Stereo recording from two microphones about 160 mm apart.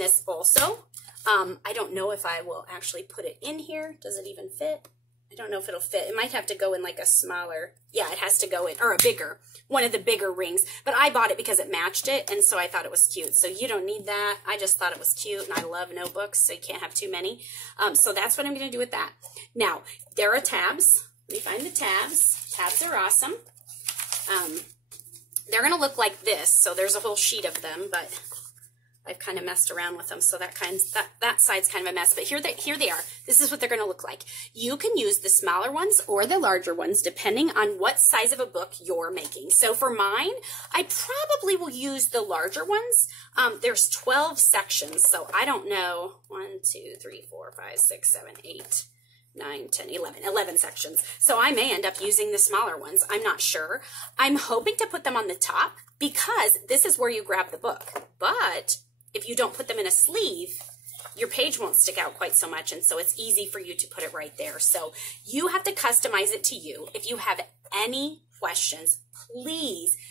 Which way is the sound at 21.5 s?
35° right (ahead or behind).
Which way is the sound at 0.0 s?
5° left (ahead or behind).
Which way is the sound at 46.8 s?
10° right (ahead or behind).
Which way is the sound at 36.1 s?
25° right (ahead or behind).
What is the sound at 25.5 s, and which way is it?
A woman's voice, 10° right (ahead or behind).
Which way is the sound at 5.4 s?
5° right (ahead or behind).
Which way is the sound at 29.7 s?
Centre (ahead or behind).